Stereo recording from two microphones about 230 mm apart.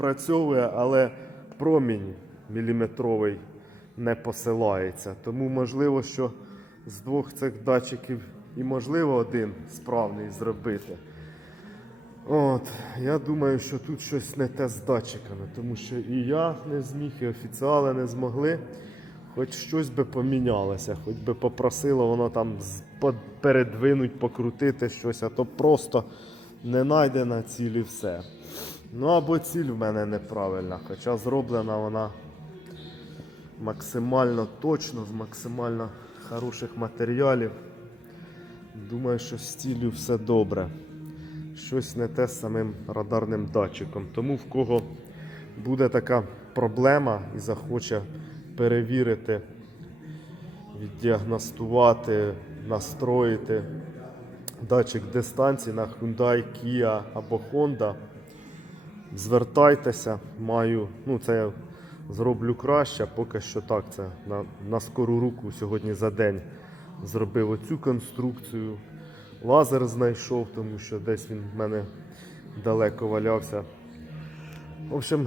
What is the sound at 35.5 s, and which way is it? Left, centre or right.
A man's voice, centre.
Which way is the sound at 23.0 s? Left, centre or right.
Centre.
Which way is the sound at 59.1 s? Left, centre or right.
Right.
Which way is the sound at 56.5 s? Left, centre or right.
Right.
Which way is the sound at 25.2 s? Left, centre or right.
Left.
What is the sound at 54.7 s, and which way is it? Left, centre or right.
A man's voice, centre.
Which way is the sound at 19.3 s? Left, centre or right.
Centre.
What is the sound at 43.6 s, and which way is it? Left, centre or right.
Speech, centre.